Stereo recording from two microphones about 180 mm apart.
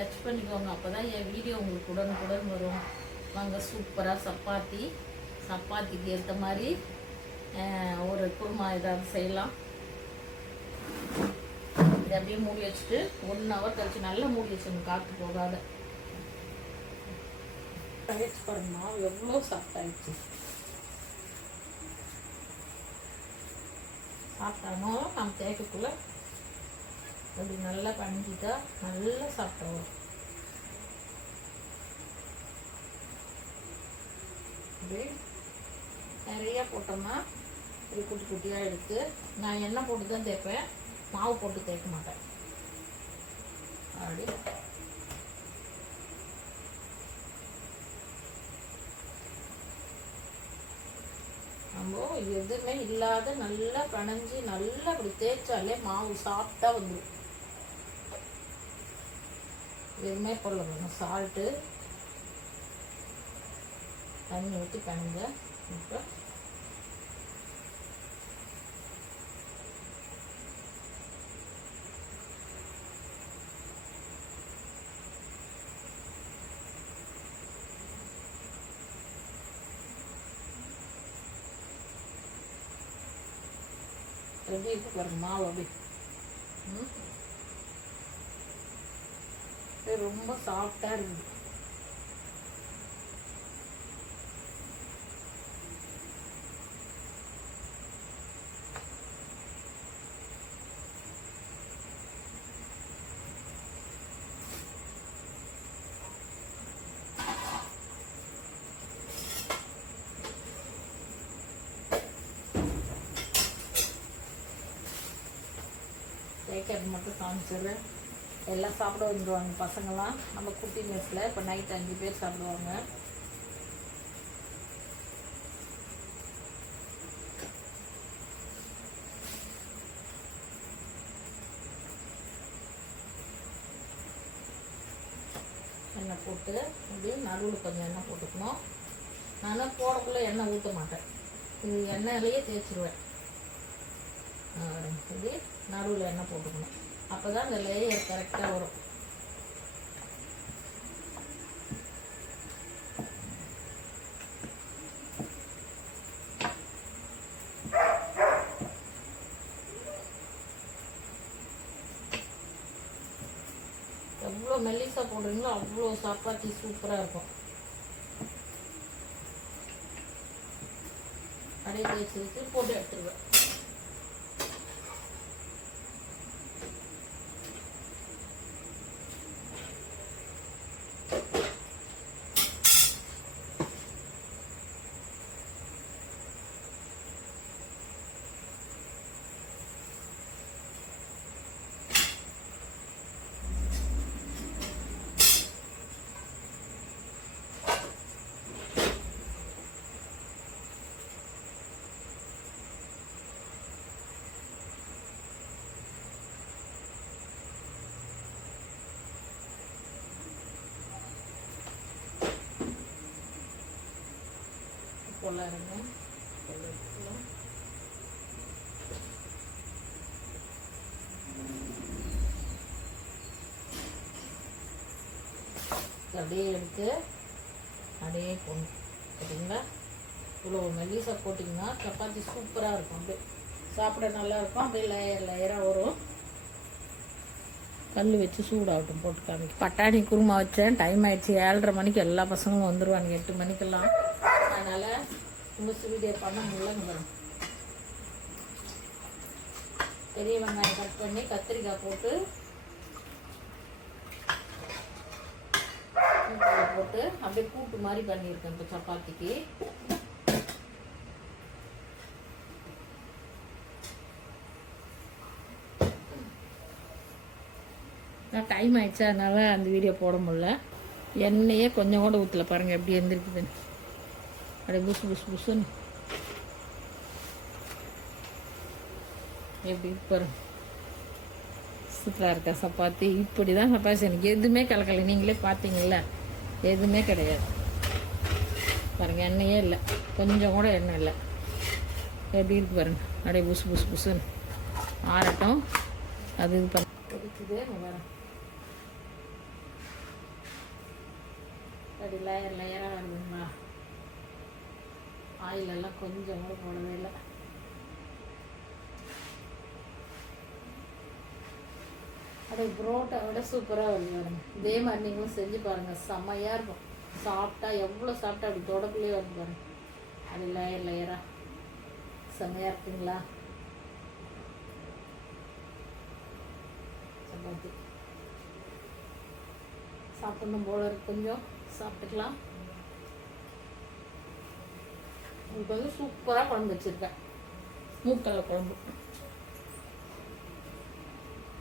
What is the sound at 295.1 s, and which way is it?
Speech, 75° right (ahead or behind).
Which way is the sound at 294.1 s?
60° right (ahead or behind).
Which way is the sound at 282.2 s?
35° right (ahead or behind).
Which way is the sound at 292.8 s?
70° right (ahead or behind).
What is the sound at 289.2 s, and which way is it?
Speech, 60° right (ahead or behind).